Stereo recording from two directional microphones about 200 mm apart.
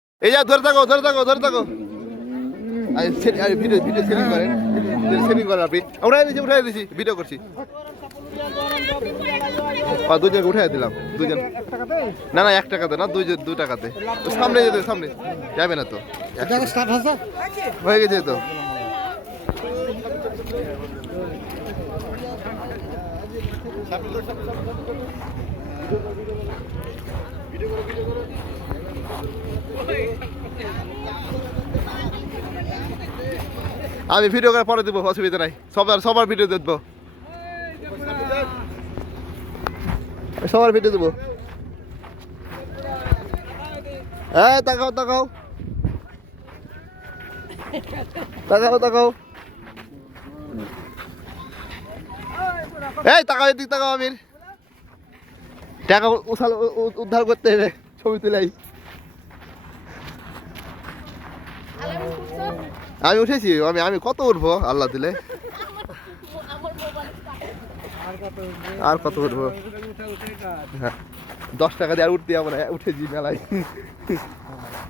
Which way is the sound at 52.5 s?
20° left (ahead or behind).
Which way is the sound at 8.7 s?
65° right (ahead or behind).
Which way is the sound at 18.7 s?
30° left (ahead or behind).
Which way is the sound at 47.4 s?
30° right (ahead or behind).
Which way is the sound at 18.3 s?
35° left (ahead or behind).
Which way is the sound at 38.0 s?
60° right (ahead or behind).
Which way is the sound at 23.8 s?
35° right (ahead or behind).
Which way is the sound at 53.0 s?
5° left (ahead or behind).